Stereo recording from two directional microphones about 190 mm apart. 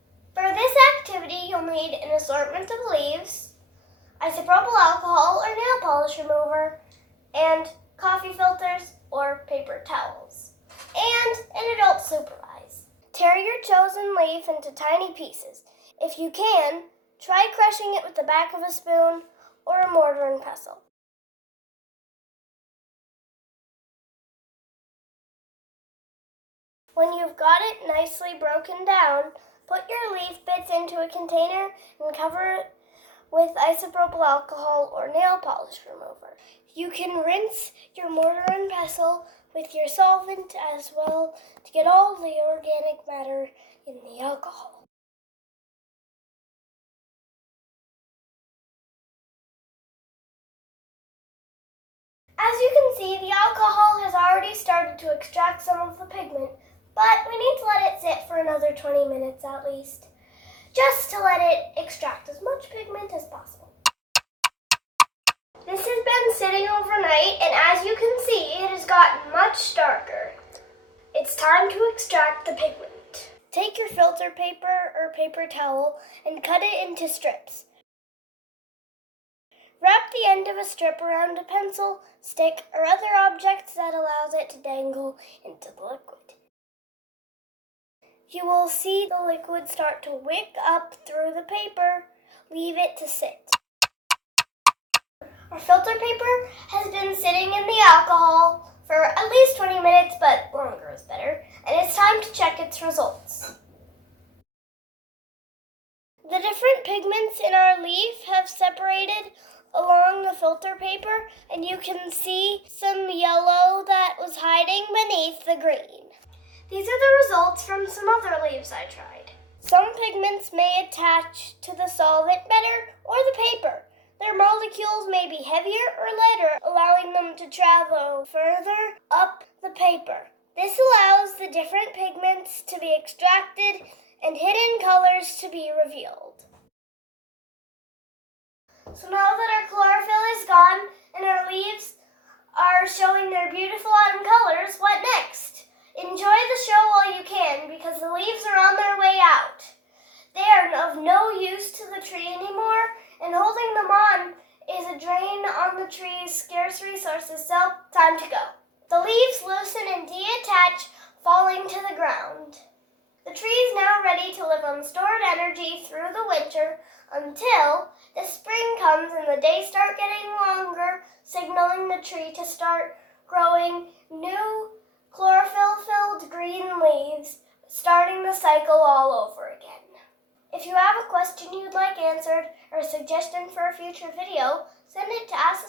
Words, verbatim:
For this activity, you'll need an assortment of leaves, isopropyl alcohol or nail polish remover, and coffee filters or paper towels, and an adult supervise. Tear your chosen leaf into tiny pieces. If you can, try crushing it with the back of a spoon or a mortar and pestle. When you've got it nicely broken down, put your leaf bits into a container and cover it with isopropyl alcohol or nail polish remover. You can rinse your mortar and pestle with your solvent as well to get all the organic matter in the alcohol. As you can see, the alcohol has already started to extract some of the pigment, but we need to let it sit for another twenty minutes at least, just to let it extract as much pigment as possible. This has been sitting overnight, and as you can see, it has gotten much darker. It's time to extract the pigment. Take your filter paper or paper towel and cut it into strips. Wrap the end of a strip around a pencil, stick, or other object that allows it to dangle into the liquid. You will see the liquid start to wick up through the paper. Leave it to sit. Our filter paper has been sitting in the alcohol for at least twenty minutes, but longer is better, and it's time to check its results. The different pigments in our leaf have separated along the filter paper, and you can see some yellow that was hiding beneath the green. These are the results from some other leaves I tried. Some pigments may attach to the solvent better or the paper. Their molecules may be heavier or lighter, allowing them to travel further up the paper. This allows the different pigments to be extracted and hidden colors to be revealed. So now that our chlorophyll is gone and our leaves are showing their beautiful autumn colors, what next? Enjoy the show while you can, because the leaves are on their way out. They are of no use to the tree anymore, and holding them on is a drain on the tree's scarce resources, so time to go. The leaves loosen and detach, falling to the ground. The tree is now ready to live on stored energy through the winter until the spring comes and the days start getting longer, signaling the tree to start growing new chlorophyll-filled green leaves, starting the cycle all over again. If you have a question you'd like answered or a suggestion for a future video, send it to ask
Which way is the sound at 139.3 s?
10° right (ahead or behind).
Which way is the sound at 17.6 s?
20° right (ahead or behind).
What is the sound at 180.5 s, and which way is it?
A child's voice, 5° right (ahead or behind).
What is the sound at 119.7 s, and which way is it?
Child singing, 35° right (ahead or behind).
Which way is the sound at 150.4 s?
10° right (ahead or behind).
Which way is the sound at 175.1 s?
5° right (ahead or behind).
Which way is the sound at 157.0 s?
10° right (ahead or behind).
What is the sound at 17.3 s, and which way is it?
A woman's voice, 40° right (ahead or behind).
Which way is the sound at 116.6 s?
5° left (ahead or behind).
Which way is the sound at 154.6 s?
10° right (ahead or behind).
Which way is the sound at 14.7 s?
40° right (ahead or behind).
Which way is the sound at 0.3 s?
5° right (ahead or behind).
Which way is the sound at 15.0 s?
15° right (ahead or behind).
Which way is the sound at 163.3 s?
10° right (ahead or behind).